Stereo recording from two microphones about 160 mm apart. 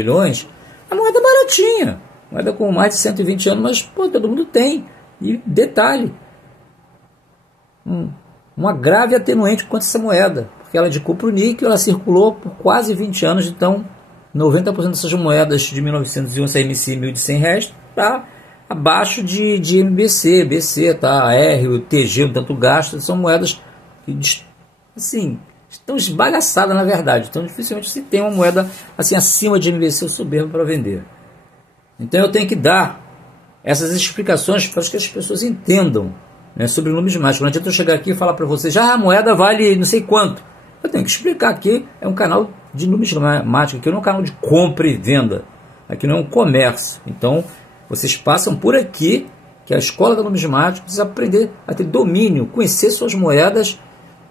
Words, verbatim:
milhões, é moeda baratinha, moeda com mais de cento e vinte anos, mas pô, todo mundo tem. E detalhe, um, uma grave atenuante quanto a essa moeda, porque ela é de cupro-níquel, ela circulou por quase vinte anos, então noventa por cento dessas moedas de mil novecentos e um, C M C mil de cem reais está abaixo de, de M B C, B C, tá? R, o T G, o tanto gasto, são moedas que assim, estão esbagaçadas na verdade, então dificilmente se tem uma moeda assim acima de M B C ou soberba para vender. Então eu tenho que dar essas explicações para que as pessoas entendam, né, sobre o numismático. Não adianta eu chegar aqui e falar para vocês, ah, a moeda vale não sei quanto. Eu tenho que explicar aqui, é um canal de numismática, aqui não é um canal de compra e venda, aqui não é um comércio. Então vocês passam por aqui, que a escola da numismática precisa aprender a ter domínio, conhecer suas moedas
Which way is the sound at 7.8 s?
25° left (ahead or behind).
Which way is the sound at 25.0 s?
20° left (ahead or behind).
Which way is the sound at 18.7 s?
10° left (ahead or behind).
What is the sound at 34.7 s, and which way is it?
Speech, 20° left (ahead or behind).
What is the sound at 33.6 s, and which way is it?
Speech, centre (ahead or behind).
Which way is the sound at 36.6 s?
20° left (ahead or behind).